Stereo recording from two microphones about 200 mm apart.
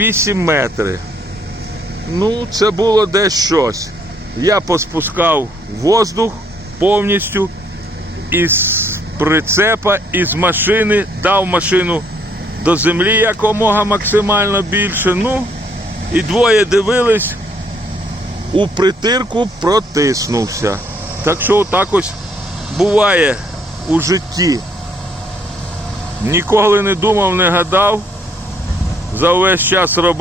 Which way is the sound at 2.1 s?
20° right (ahead or behind).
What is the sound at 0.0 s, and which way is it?
A man's voice, 15° right (ahead or behind).